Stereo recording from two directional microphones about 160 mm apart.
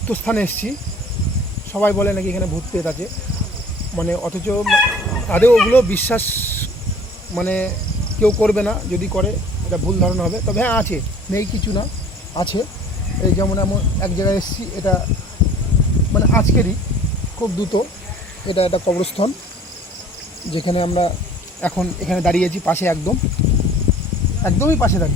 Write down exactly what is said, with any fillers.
তো স্থানে এসেছি, সবাই বলে নাকি এখানে ভূত পেত আছে, মানে অথচ তাদের ওগুলো বিশ্বাস মানে কেউ করবে না, যদি করে এটা ভুল ধারণা হবে। তবে হ্যাঁ আছে, নেই কিছু না, আছে। এই যেমন এমন এক জায়গায় এসেছি, এটা মানে আজকেরই খুব দ্রুত, এটা একটা কবরস্থান যেখানে আমরা এখন এখানে দাঁড়িয়েছি, পাশে একদম একদমই পাশে দাঁড়িয়ে।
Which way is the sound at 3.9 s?
10° left (ahead or behind).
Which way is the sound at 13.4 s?
25° left (ahead or behind).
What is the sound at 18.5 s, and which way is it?
Speech, 35° left (ahead or behind).